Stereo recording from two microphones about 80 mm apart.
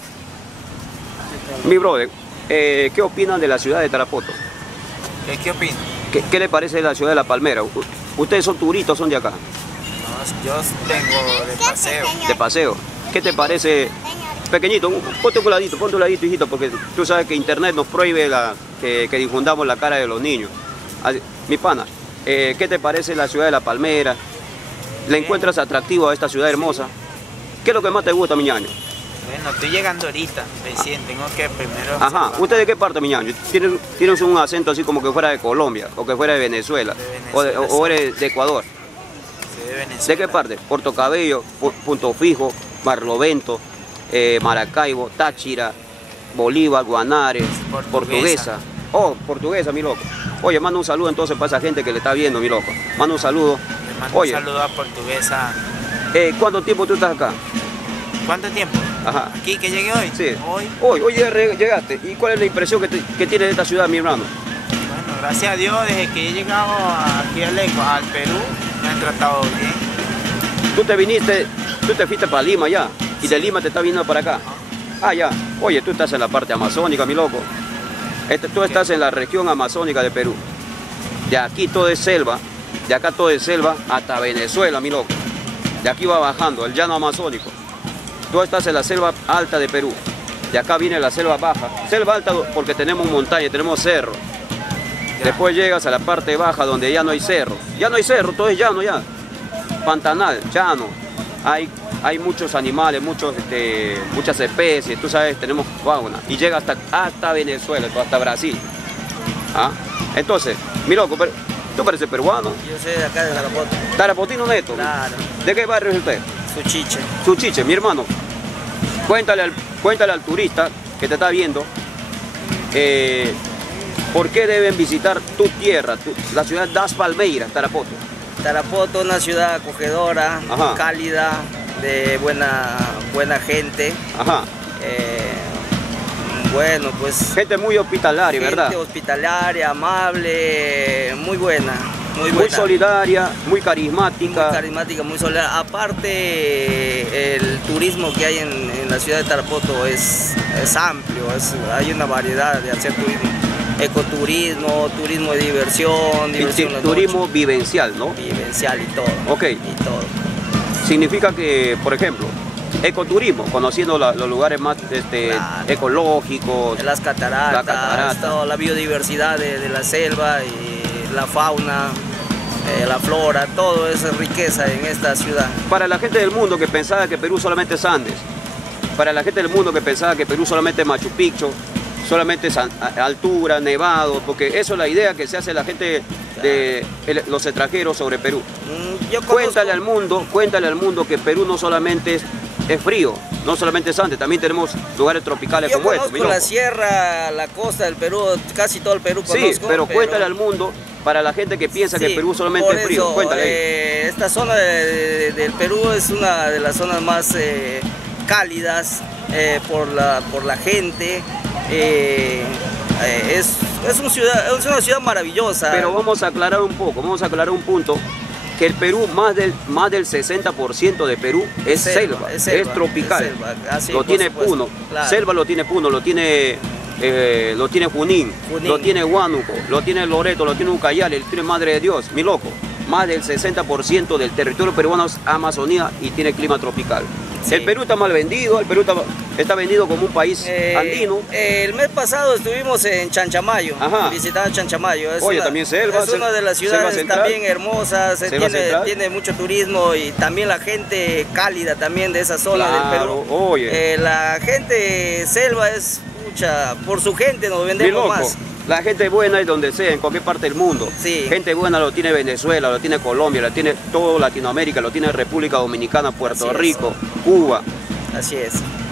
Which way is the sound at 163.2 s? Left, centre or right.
Centre.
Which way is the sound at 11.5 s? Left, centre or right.
Centre.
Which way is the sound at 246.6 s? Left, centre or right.
Centre.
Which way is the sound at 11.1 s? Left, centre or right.
Left.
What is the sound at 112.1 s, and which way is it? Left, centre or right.
Speech, centre.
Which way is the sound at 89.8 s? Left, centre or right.
Centre.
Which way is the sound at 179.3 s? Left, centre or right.
Centre.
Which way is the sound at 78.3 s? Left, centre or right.
Centre.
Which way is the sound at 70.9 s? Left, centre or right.
Centre.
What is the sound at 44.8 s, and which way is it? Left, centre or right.
Speech, centre.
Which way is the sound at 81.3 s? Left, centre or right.
Centre.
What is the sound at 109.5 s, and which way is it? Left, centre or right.
Speech, centre.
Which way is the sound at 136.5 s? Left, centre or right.
Centre.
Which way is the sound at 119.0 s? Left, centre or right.
Centre.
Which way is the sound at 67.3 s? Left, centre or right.
Centre.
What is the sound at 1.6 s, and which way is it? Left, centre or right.
Speech, centre.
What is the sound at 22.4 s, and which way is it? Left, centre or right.
Speech, centre.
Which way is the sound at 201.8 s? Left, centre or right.
Centre.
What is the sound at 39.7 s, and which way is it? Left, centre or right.
Speech, centre.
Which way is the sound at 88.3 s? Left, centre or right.
Centre.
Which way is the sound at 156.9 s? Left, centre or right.
Centre.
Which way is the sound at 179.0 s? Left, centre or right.
Centre.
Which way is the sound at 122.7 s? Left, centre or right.
Centre.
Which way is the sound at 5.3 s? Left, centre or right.
Centre.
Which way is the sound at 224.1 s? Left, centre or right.
Centre.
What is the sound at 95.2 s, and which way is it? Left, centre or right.
Speech, centre.